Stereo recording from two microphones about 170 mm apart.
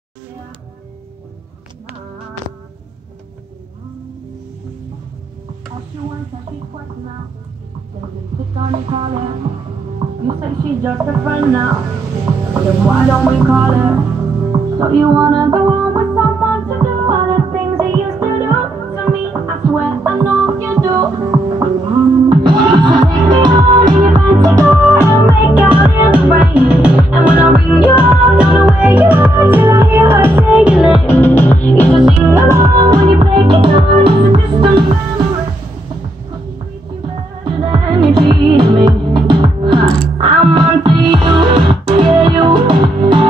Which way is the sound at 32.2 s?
15° right (ahead or behind).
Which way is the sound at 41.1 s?
30° right (ahead or behind).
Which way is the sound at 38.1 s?
25° right (ahead or behind).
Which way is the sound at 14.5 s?
25° right (ahead or behind).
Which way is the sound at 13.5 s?
10° right (ahead or behind).